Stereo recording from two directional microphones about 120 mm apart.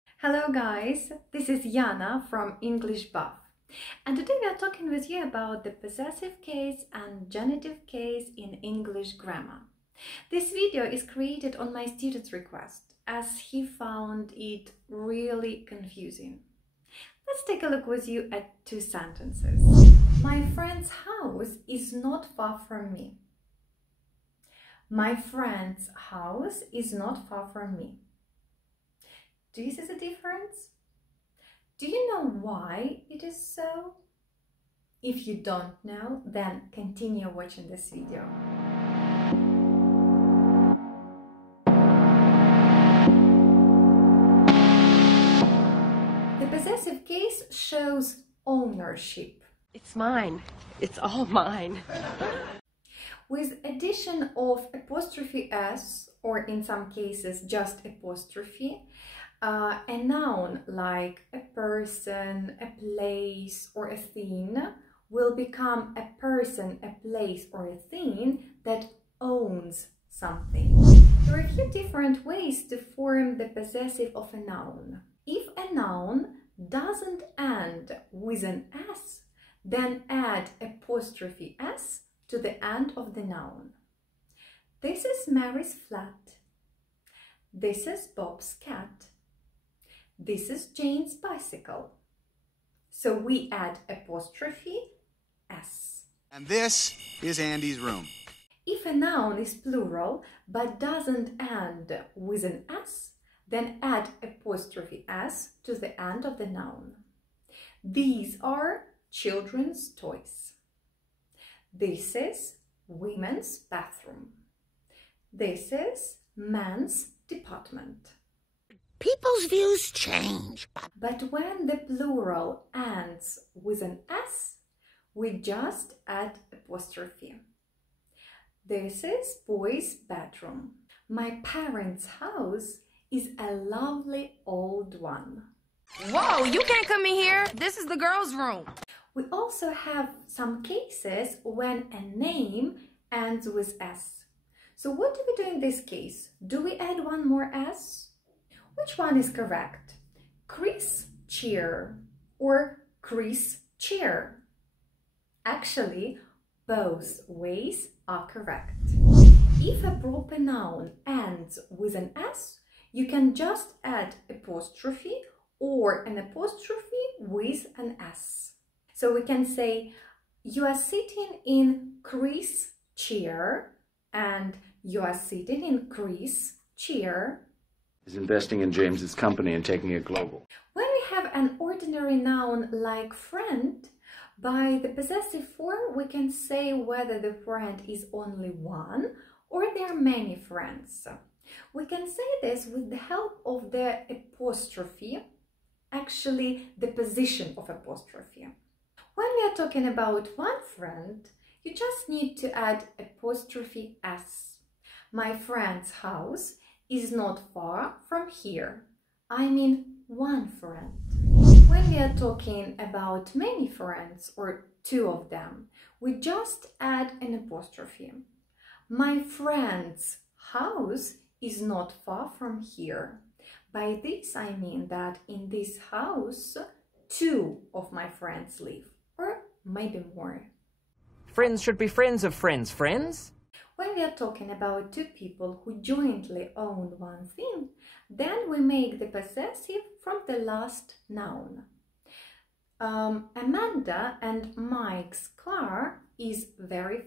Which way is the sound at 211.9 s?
25° left (ahead or behind).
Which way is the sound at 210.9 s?
Centre (ahead or behind).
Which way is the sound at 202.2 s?
25° left (ahead or behind).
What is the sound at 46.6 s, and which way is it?
A woman's voice, 25° left (ahead or behind).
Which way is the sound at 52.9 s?
25° left (ahead or behind).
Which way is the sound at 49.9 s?
Centre (ahead or behind).